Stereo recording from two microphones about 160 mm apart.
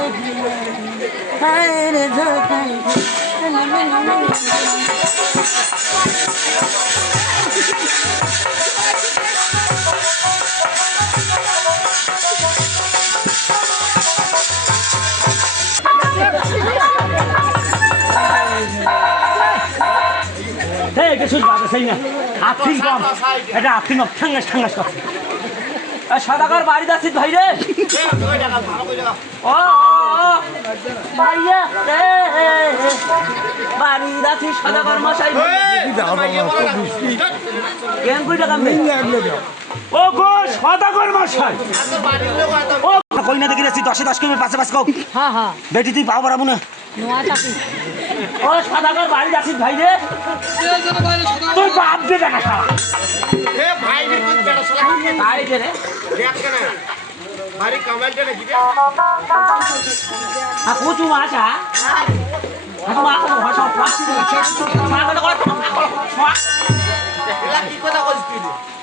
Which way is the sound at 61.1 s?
5° left (ahead or behind).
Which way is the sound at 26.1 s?
10° left (ahead or behind).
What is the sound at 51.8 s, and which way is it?
Speech, 10° left (ahead or behind).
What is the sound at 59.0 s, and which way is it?
Speech, 20° right (ahead or behind).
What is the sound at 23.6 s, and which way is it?
Speech, 5° left (ahead or behind).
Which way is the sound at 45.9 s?
20° left (ahead or behind).